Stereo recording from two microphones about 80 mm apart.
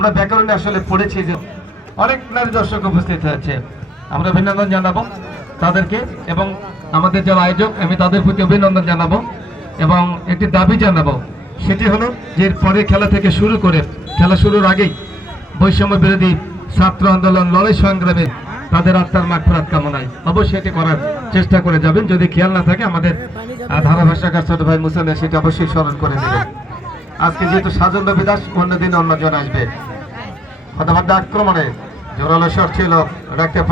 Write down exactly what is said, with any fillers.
আমরা ব্যাকরণে আসলে পড়েছি যে অনেক নারী দর্শক উপস্থিত আছে, আমরা অভিনন্দন জানাবো তাদেরকে এবং আমাদের যারা আয়োজক আমি তাদের প্রতি অভিনন্দন জানাবো এবং একটি দাবি জানাবো, সেটি হলো যে পরের খেলা থেকে শুরু করে খেলা শুরুর আগেই বৈষম্য বিরোধী ছাত্র আন্দোলন লড়াই সংগ্রামে তাদের আত্মার মাগফিরাত কামনায় অবশ্যই এটি করার চেষ্টা করে যাবেন। যদি খেয়াল না থাকে আমাদের ধারাভাষ্যকার ছোট ভাই মুসাল্লা সেটি অবশ্যই স্মরণ করে দেবেন। আজকে যেহেতু সাজন রবি দাস অন্যদিন অন্যজন আসবে, আক্রমণে জোরালো শট ছিল।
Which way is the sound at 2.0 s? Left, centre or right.
Left.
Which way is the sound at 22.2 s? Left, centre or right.
Left.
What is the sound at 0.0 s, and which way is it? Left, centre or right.
Speech, left.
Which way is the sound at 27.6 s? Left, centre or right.
Left.